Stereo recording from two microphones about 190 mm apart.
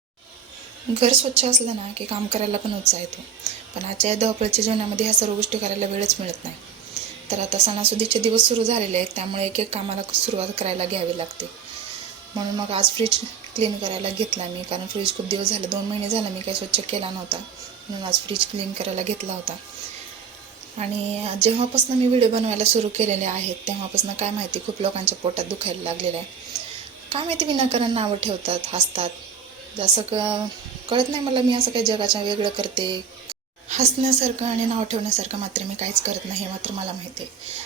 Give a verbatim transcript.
घर स्वच्छ असलं ना की काम करायला पण उत्साह येतो. पण आजच्या धावपळीच्या जीवनामध्ये ह्या सर्व गोष्टी करायला वेळच मिळत नाही. तर आता सणासुदीचे दिवस सुरू झालेले आहेत, त्यामुळे एक एक कामाला सुरुवात करायला घ्यावी लागते. म्हणून मग आज फ्रीज क्लीन करायला घेतला मी, कारण फ्रीज खूप दिवस झाले, दोन महिने झाले मी काही स्वच्छ केला नव्हता. म्हणून आज फ्रीज क्लीन करायला घेतला होता. आणि जेव्हापासून मी व्हिडिओ बनवायला सुरू केलेले आहेत तेव्हापासून काय माहिती खूप लोकांच्या पोटात दुखायला लागलेलं आहे. काय माहिती विनाकारण नावं ठेवतात, हसतात. जसं क कळत नाही मला मी असं काही जगाच्या वेगळं करते. हसण्यासारखं आणि नाव ठेवण्यासारखं मात्र मी काहीच करत नाही, हे मात्र मला माहिती आहे.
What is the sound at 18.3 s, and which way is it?
A woman's voice, 30° right (ahead or behind).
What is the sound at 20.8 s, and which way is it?
A woman's voice, 30° right (ahead or behind).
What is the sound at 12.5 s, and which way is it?
A woman's voice, 25° right (ahead or behind).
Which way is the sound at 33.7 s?
35° right (ahead or behind).